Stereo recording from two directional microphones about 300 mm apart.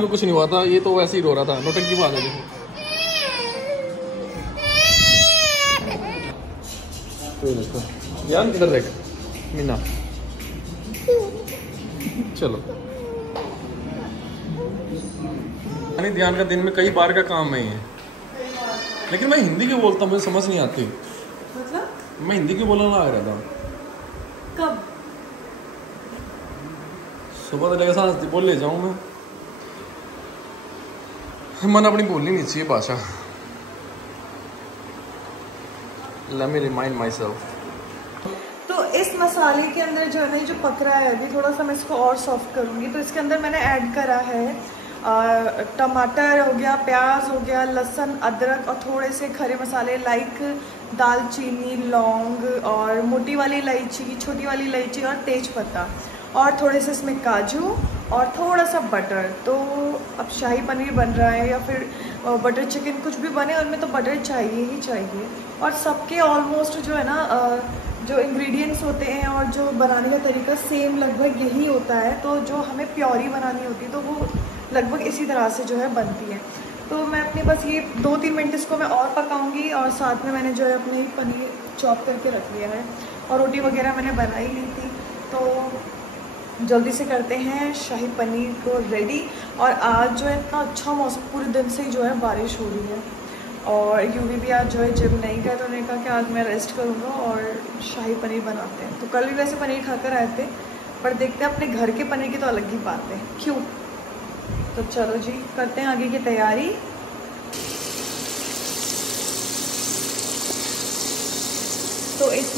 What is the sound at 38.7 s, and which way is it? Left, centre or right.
A woman's voice, centre.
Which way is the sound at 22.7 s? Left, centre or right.
Centre.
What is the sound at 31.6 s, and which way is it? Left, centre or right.
A man's voice, centre.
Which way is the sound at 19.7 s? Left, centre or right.
Right.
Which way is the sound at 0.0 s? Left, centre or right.
Centre.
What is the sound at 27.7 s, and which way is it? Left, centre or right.
A man's voice, centre.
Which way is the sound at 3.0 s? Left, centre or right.
Centre.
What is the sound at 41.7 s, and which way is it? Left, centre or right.
A woman's voice, centre.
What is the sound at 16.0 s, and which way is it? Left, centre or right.
Speech, centre.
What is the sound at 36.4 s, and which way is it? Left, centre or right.
A man's voice, centre.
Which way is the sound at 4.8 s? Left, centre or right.
Centre.